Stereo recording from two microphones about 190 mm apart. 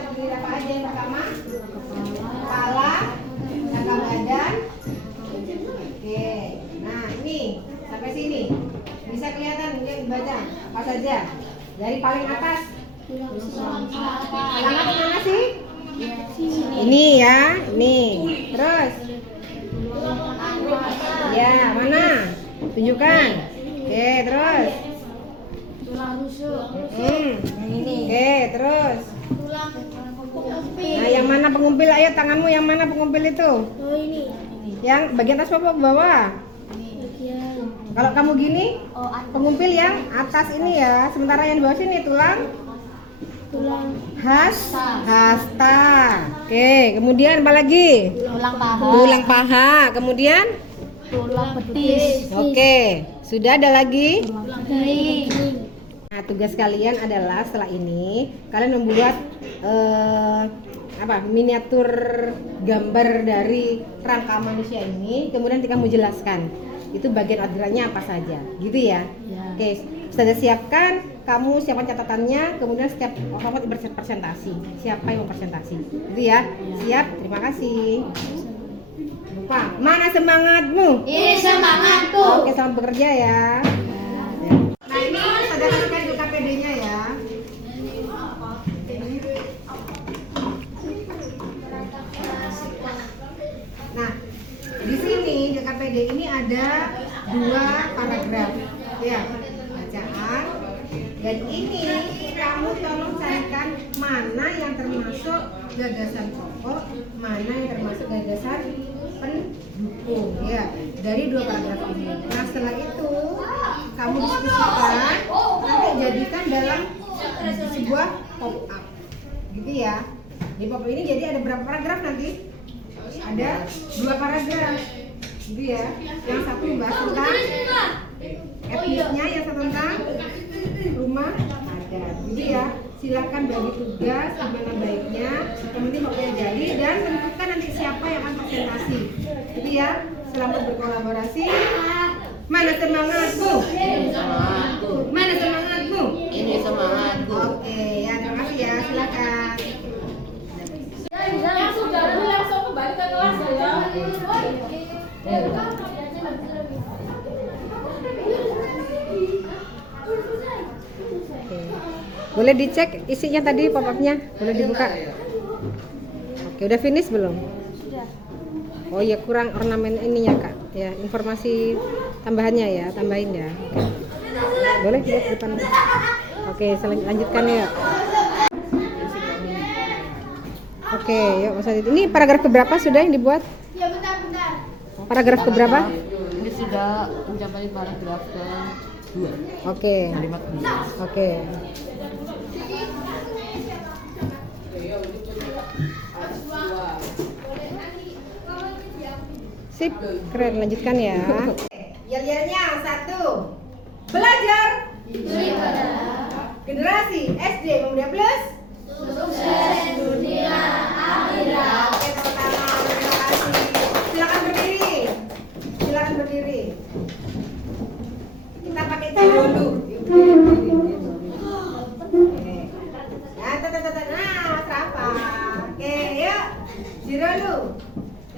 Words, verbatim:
Berdiri apa aja yang pertama? Kepala, jangka badan. Oke. Nah ini sampai sini bisa kelihatan ini dibaca apa saja. Dari paling atas. Paling atas mana sih? Ini ya, ini. Terus. Ya mana? Tunjukkan. Oke, terus. Tulang rusuk. Hmm. Ini. Oke, terus. Tulang pengumpil. Nah, yang mana pengumpil? Ayo tanganmu yang mana pengumpil itu? Oh, ini. Yang bagian atas apa bawah? Bagian. Kalau kamu gini, oh, pengumpil yang atas ini ya. Sementara yang di bawah sini tulang tulang hasta. Hasta. Oke, kemudian apa lagi? Tulang paha. Tulang paha. Kemudian tulang betis. Oke, sudah ada lagi? Tulang kering. Nah, tugas kalian adalah setelah ini kalian membuat eh, apa? miniatur gambar dari rangka manusia ini, kemudian kamu jelaskan itu bagian orderannya apa saja, gitu ya? Ya. Oke, sudah siapkan, kamu siapkan catatannya, kemudian setiap orang berpresentasi, siapa yang mau presentasi, gitu ya? Ya. Siap, terima kasih. Lupa, mana semangatmu? Ini semangatku. Oke, selamat bekerja ya. Ya. Nah ini sudah kasihkan ke K P D-nya ya. Nah, di sini di K P D ini ada dua paragraf, ya, bacaan. Dan ini kamu tolong carikan mana yang termasuk gagasan pokok, mana yang termasuk gagasan pendukung, ya, dari dua paragraf ini. Nah, setelah itu kamu diskusikan, nanti jadikan dalam sebuah pop-up, gitu ya. Di pop-up ini jadi ada berapa paragraf nanti? Ada dua paragraf, gitu ya. Yang satu bahas tentang etnisnya, yang satu tentang rumah adat, gitu ya. Silakan bagi tugas gimana baiknya, yang penting pokoknya jadi, dan tentukan nanti siapa yang akan presentasi, gitu ya. Selamat berkolaborasi. Mana semangatku? Ini semangatku. Mana semangatku? Ini semangatku. Oke, ya terima kasih ya. Silakan. Langsung gabung langsung kembali ke kelas ya. Boleh dicek isinya tadi pop-up-nya? Boleh dibuka? Oke, udah finish belum? Sudah. Oh ya, kurang ornamen ininya Kak. Ya, informasi tambahannya ya, tambahin ya. Oke. Boleh lihat depan. Oke, lanjutkan ya. Oke, yuk Mas Adit. Ini paragraf keberapa sudah yang dibuat? Ya, bentar, bentar. Paragraf keberapa? Ini sudah mencapai paragraf ke dua. Oke. Oke. Sip, keren, lanjutkan ya. Yel-yelnya satu, belajar generasi S D Pemuda Plus sukses dunia akhirat. Oke, tepuk tangan, terima kasih. Silakan berdiri, silakan berdiri. Kita pakai dulu. Nah, serapa. Oke, yuk, dulu.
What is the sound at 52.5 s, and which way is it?
A woman's voice, 50° left (ahead or behind).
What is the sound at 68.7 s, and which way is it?
A woman's voice, 60° left (ahead or behind).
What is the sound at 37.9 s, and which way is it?
A woman's voice, 70° left (ahead or behind).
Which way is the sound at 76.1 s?
60° left (ahead or behind).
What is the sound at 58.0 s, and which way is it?
A woman's voice, 75° left (ahead or behind).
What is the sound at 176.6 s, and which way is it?
A woman's voice, 10° right (ahead or behind).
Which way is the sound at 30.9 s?
60° left (ahead or behind).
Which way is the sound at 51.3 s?
Centre (ahead or behind).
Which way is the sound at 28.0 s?
65° left (ahead or behind).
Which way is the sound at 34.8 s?
70° left (ahead or behind).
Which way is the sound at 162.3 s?
Centre (ahead or behind).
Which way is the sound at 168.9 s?
Centre (ahead or behind).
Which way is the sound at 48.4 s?
25° right (ahead or behind).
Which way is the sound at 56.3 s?
65° left (ahead or behind).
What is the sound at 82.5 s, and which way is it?
A woman's voice, 50° left (ahead or behind).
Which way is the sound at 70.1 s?
60° left (ahead or behind).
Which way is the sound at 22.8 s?
75° left (ahead or behind).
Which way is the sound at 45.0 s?
80° left.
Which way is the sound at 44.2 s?
70° left (ahead or behind).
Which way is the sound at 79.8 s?
65° left (ahead or behind).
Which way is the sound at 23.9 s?
85° left.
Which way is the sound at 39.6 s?
90° left.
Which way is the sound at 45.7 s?
75° left (ahead or behind).